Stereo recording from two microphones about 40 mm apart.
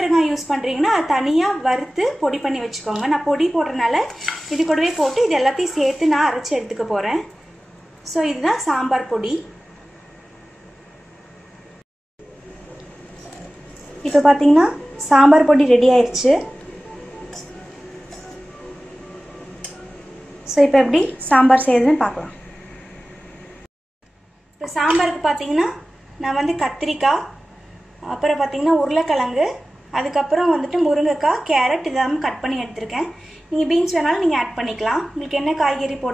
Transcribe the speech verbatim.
பெருங்காயம் யூஸ் பண்ணுறீங்கன்னா அது தனியாக வறுத்து பொடி பண்ணி வச்சுக்கோங்க. நான் பொடி போடுறதுனால இது கூடவே போட்டு இது எல்லாத்தையும் சேர்த்து நான் அரைச்சி எடுத்துக்க போகிறேன். ஸோ இதுதான் சாம்பார் பொடி. இப்போ பார்த்தீங்கன்னா சாம்பார் பொடி ரெடி ஆயிடுச்சு. ஸோ இப்போ எப்படி சாம்பார் செய்யுதுன்னு பார்க்கலாம். இப்போ சாம்பாருக்கு பார்த்தீங்கன்னா நான் வந்து கத்திரிக்காய், அப்புறம் பார்த்தீங்கன்னா உருளைக்கிழங்கு, அதுக்கப்புறம் வந்துட்டு முருங்கைக்காய், கேரட் இதெல்லாம் கட் பண்ணி எடுத்துருக்கேன். நீங்கள் பீன்ஸ் வேணாலும் நீங்கள் ஆட் பண்ணிக்கலாம். உங்களுக்கு என்ன காய்கறி போட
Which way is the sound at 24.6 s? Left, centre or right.
Centre.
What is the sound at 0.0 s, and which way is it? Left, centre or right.
Stir, centre.